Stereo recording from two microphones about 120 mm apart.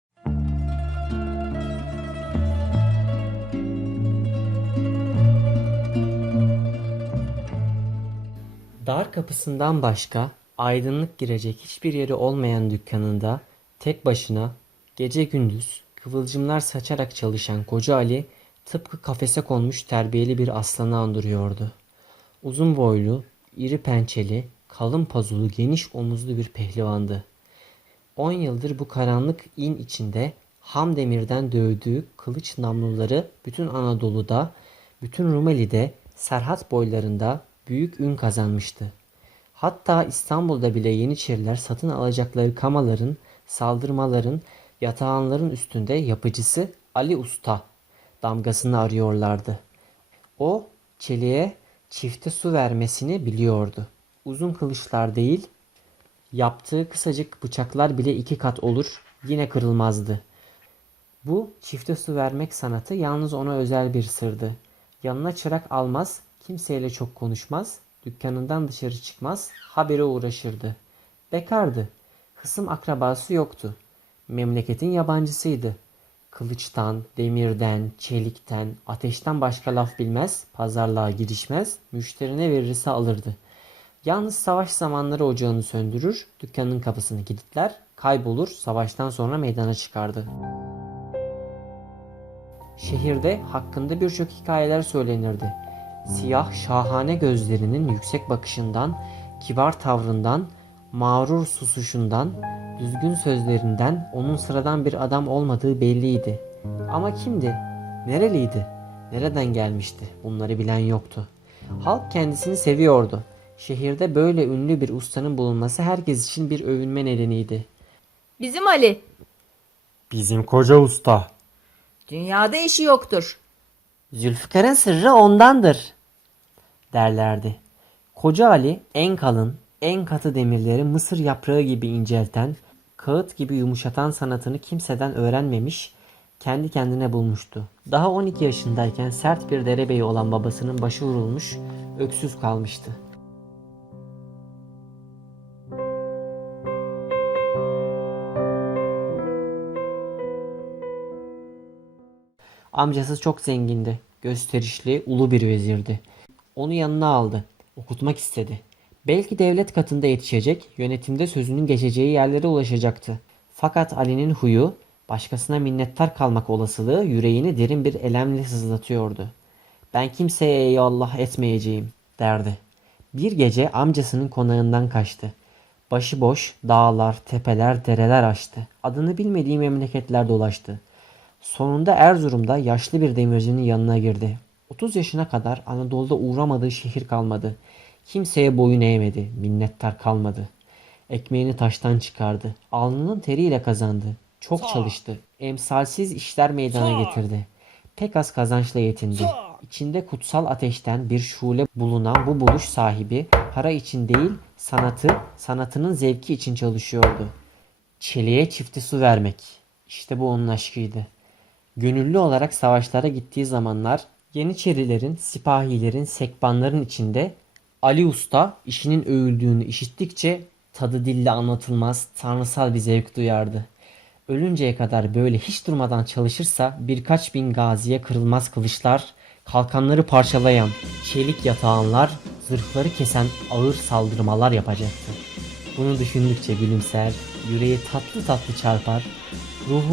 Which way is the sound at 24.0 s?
40° right (ahead or behind).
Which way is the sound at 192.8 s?
30° right (ahead or behind).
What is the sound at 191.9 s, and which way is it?
Speech, 40° right (ahead or behind).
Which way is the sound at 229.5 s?
35° right (ahead or behind).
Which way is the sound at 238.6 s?
50° right (ahead or behind).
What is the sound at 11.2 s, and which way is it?
Speech, 25° right (ahead or behind).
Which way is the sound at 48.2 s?
30° right (ahead or behind).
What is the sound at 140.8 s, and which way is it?
Speech, 20° right (ahead or behind).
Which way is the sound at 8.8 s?
50° right (ahead or behind).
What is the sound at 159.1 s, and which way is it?
Speech, 35° right (ahead or behind).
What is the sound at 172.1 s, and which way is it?
Speech, 20° right (ahead or behind).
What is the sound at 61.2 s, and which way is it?
Speech, 25° right (ahead or behind).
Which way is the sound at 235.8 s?
35° right (ahead or behind).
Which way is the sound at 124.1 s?
10° right (ahead or behind).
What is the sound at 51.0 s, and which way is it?
Speech, 35° right (ahead or behind).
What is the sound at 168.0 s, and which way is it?
Speech, 30° right (ahead or behind).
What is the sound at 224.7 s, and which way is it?
Speech, 40° right (ahead or behind).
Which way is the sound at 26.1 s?
35° right (ahead or behind).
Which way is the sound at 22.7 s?
45° right (ahead or behind).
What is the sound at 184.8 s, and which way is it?
Speech, 40° right (ahead or behind).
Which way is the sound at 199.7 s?
40° right (ahead or behind).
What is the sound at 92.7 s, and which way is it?
Speech, 30° right (ahead or behind).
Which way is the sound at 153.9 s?
35° right (ahead or behind).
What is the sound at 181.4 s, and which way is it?
Speech, 35° right (ahead or behind).